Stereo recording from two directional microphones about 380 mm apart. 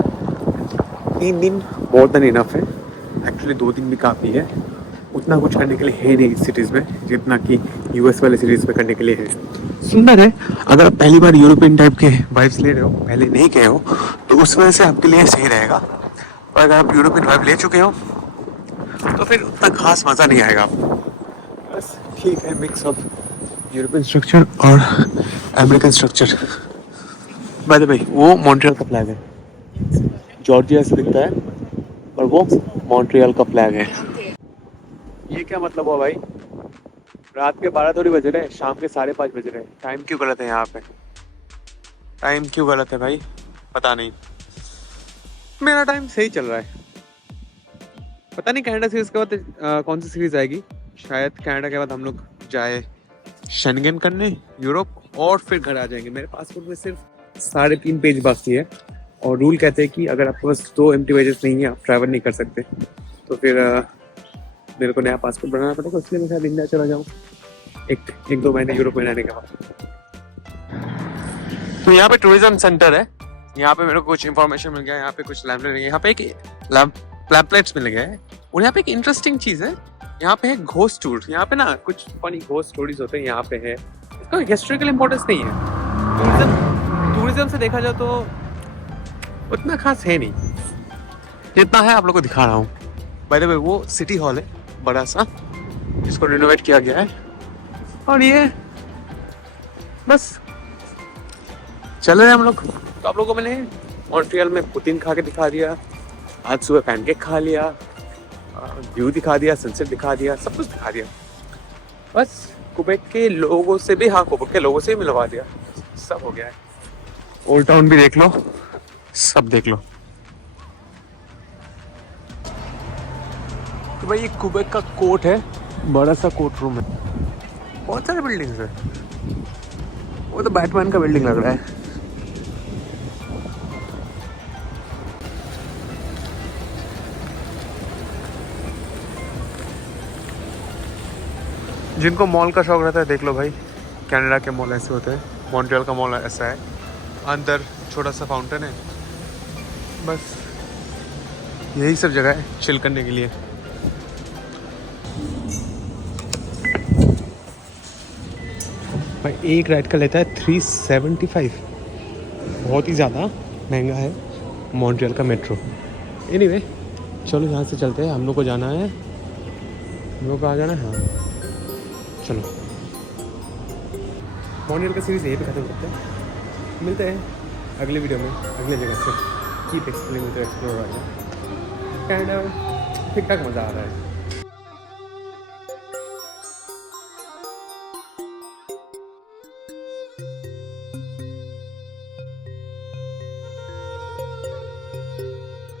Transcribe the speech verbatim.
तीन दिन more than enough है, एक्चुअली दो दिन भी काफ़ी है। उतना कुछ करने के लिए है नहीं इस सिटीज़ में जितना कि यूएस वाले सिटीज़ में करने के लिए है। सुंदर है, अगर आप पहली बार यूरोपियन टाइप के वाइब्स ले रहे हो, पहले नहीं गए हो, तो उस वजह से आपके लिए सही रहेगा। और अगर आप यूरोपियन वाइब ले चुके हो तो फिर उतना खास मज़ा नहीं आएगा आपको। बस ठीक है, मिक्स ऑफ यूरोपियन स्ट्रक्चर और American structure. By the way, वो मॉन्ट्रियल का फ्लैग है, जॉर्जिया से दिखता है, और वो मॉन्ट्रियल का फ्लैग है। ये क्या मतलब हुआ भाई? रात के बारह थोड़ी बज रहे हैं, शाम के साढ़े पाँच बज रहे हैं। टाइम क्यों गलत है यहाँ पे? टाइम क्यों गलत है भाई? पता नहीं, मेरा टाइम सही चल रहा है। पता नहीं कनाडा सीरीज के बाद कौन सी सीरीज आएगी। शायद कनाडा के बाद हम लोग जाए शेंगेन करने यूरोप, और फिर घर आ जाएंगे। मेरे पासपोर्ट में सिर्फ साढ़े तीन पेज बाकी है, और रूल कहते हैं कि अगर आपके पास दो एम्प्टी पेजेस नहीं है आप ट्रैवल नहीं कर सकते। तो फिर आ, मेरे को नया पासपोर्ट बनाना पड़ेगा, इसलिए मैं शायद इंडिया चला जाऊँ एक एक दो महीने यूरोप में रहने के बाद। तो यहाँ पे टूरिज्म सेंटर है, यहाँ पे मेरे को कुछ इन्फॉर्मेशन मिल गया। यहाँ पे कुछ लैम्प मिल गया, यहाँ पे एक पैम्पलेट्स मिल गया है। और यहाँ पे एक इंटरेस्टिंग चीज़ है, यहाँ पे है घोस्ट टूर। यहाँ पे ना कुछ फनी घोस्ट स्टोरीज होते हैं यहाँ पे है। इसका हिस्टोरिकल इम्पोर्टेंस नहीं है, टूरिज्म टूरिज्म से देखा जाए तो उतना खास है नहीं, जितना है आप लोग को दिखा रहा हूँ। बाय द वे, वो सिटी हॉल है बड़ा सा, जिसको रिनोवेट किया गया है। और ये बस चल रहे हैं हम लोग। तो आप लोगों को मैंने मॉन्ट्रियल में पुतिन खा के दिखा दिया, आज सुबह पैनकेक खा लिया, व्यू दिखा दिया, सनसेट दिखा दिया, सब कुछ दिखा दिया। बस क्वेबेक के लोगों से भी, हाँ क्वेबेक के लोगों से भी मिलवा दिया, सब हो गया है। ओल्ड टाउन भी देख लो, सब देख लो। तो भाई ये क्वेबेक का कोर्ट है, बड़ा सा कोर्ट रूम है, बहुत सारे बिल्डिंग्स है। वो तो बैटमैन का बिल्डिंग लग रहा है। जिनको मॉल का शौक रहता है देख लो भाई, कनाडा के मॉल ऐसे होते हैं, मॉन्ट्रियल का मॉल ऐसा है। अंदर छोटा सा फाउंटेन है, बस यही सब जगह है चिल करने के लिए। भाई एक राइड का लेता है थ्री सेवेंटी फाइव, बहुत ही ज़्यादा महंगा है मॉन्ट्रियल का मेट्रो। एनीवे चलो यहाँ से चलते हैं, हम लोग को जाना है, हम लोग को आ जाना है। हाँ चलो, मॉन्ट्रियल का सीरीज़ यहीं पे ख़त्म करते हैं। मिलते हैं अगले वीडियो में अगले जगह से। Keep exploring with explorer. Canada ठीक ठाक मज़ा आ रहा है।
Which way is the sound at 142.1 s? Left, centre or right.
Centre.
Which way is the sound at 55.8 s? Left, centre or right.
Centre.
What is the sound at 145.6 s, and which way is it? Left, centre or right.
Speech, centre.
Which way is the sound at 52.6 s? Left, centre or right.
Centre.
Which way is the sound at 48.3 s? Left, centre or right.
Centre.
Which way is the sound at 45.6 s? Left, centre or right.
Centre.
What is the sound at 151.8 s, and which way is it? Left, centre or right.
Speech, centre.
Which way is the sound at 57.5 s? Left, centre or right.
Left.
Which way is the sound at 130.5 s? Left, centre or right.
Centre.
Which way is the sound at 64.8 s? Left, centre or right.
Left.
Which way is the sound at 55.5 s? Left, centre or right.
Left.